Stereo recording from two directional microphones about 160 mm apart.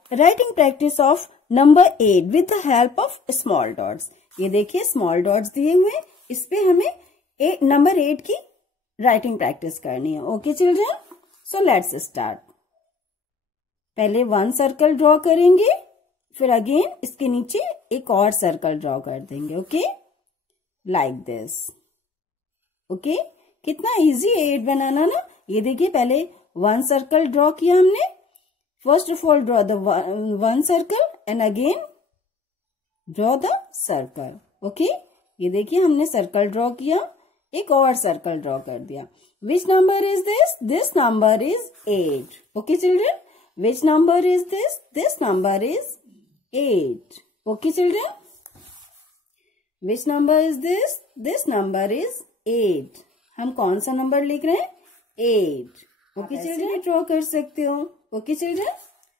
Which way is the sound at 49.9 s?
50° left (ahead or behind).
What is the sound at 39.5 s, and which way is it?
Speech, 35° left (ahead or behind).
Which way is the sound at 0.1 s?
50° left (ahead or behind).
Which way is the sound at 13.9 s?
40° left (ahead or behind).